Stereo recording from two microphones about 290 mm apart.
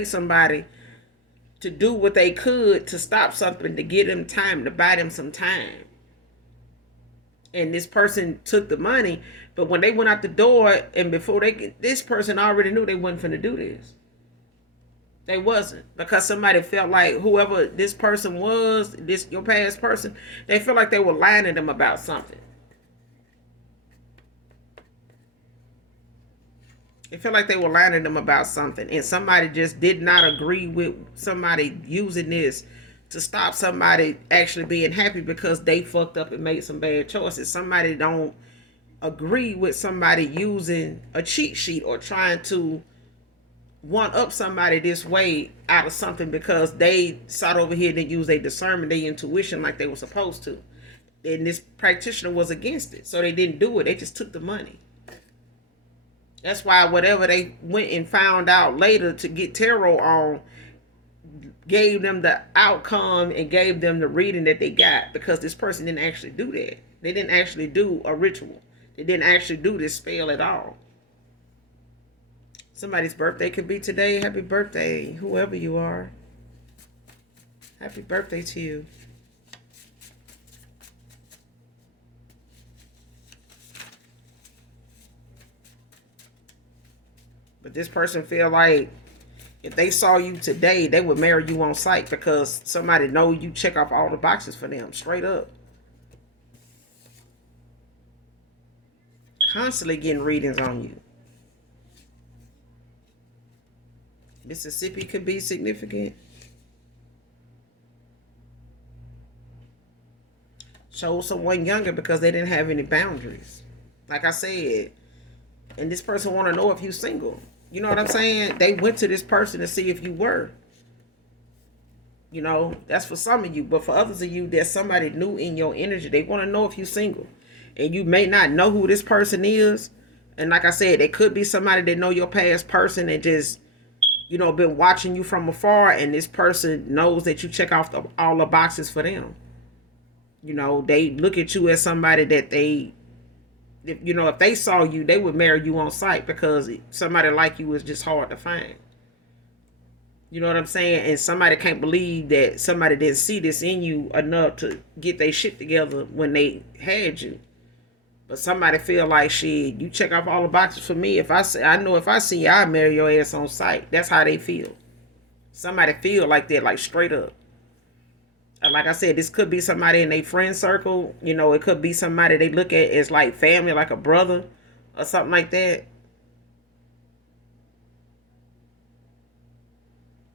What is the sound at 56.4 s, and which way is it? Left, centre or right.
A woman's voice, left.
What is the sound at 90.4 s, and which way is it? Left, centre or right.
Speech, left.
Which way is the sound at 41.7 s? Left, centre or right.
Left.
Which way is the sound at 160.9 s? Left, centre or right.
Left.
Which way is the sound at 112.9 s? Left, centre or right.
Left.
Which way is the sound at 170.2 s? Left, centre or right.
Left.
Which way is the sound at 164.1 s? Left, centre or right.
Left.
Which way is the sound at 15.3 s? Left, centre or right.
Left.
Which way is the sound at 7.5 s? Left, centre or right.
Left.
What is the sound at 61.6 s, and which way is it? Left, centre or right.
A woman's voice, left.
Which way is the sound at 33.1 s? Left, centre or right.
Left.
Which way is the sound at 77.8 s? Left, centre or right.
Left.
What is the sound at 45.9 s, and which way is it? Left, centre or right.
A woman's voice, left.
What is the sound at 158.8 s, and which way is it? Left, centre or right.
Speech, left.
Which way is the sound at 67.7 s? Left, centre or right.
Left.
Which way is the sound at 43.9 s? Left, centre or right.
Left.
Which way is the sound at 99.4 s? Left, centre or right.
Left.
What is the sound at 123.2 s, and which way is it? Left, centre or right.
Speech, left.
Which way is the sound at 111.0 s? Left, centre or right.
Left.